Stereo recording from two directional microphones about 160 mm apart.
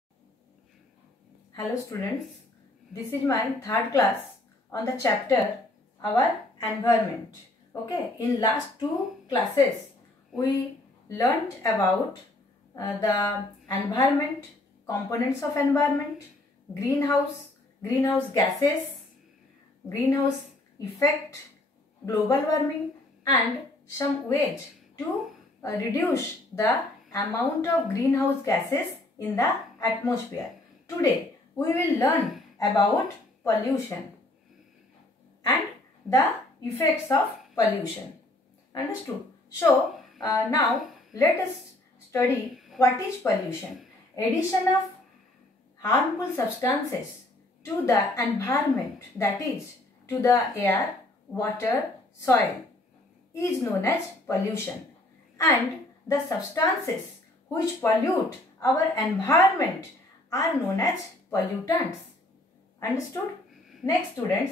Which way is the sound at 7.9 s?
20° left (ahead or behind).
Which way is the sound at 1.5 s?
20° left (ahead or behind).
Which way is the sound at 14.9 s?
20° left (ahead or behind).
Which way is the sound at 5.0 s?
20° left (ahead or behind).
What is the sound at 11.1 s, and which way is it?
A woman's voice, 20° left (ahead or behind).